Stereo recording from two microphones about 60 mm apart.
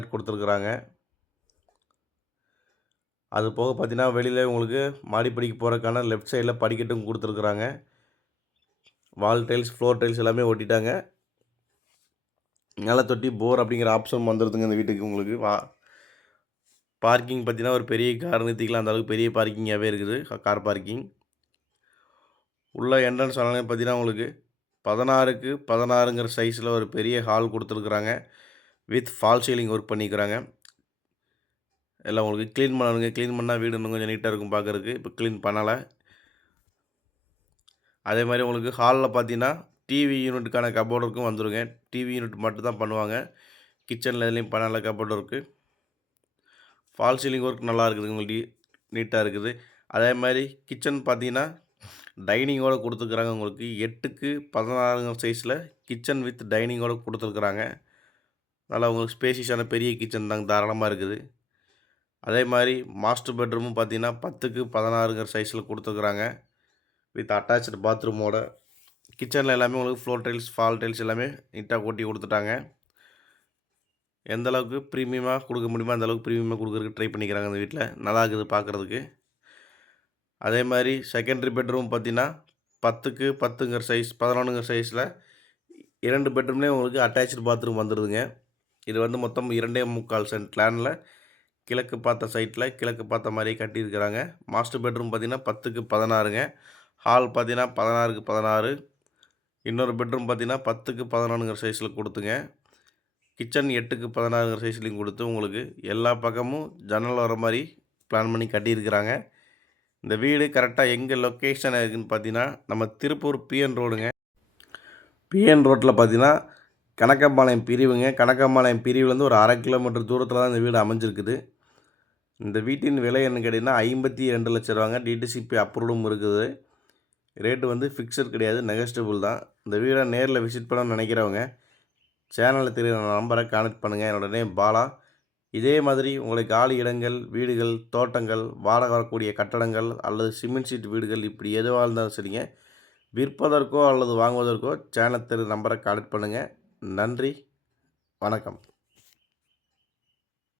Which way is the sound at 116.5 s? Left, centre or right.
Left.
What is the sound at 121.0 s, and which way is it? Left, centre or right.
Speech, left.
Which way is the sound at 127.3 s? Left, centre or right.
Left.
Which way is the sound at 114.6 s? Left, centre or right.
Left.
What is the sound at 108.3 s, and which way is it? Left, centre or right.
Speech, left.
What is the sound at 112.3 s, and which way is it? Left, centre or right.
Speech, centre.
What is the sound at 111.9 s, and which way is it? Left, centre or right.
Speech, centre.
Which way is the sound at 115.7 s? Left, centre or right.
Left.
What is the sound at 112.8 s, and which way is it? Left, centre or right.
Speech, centre.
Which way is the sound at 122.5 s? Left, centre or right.
Left.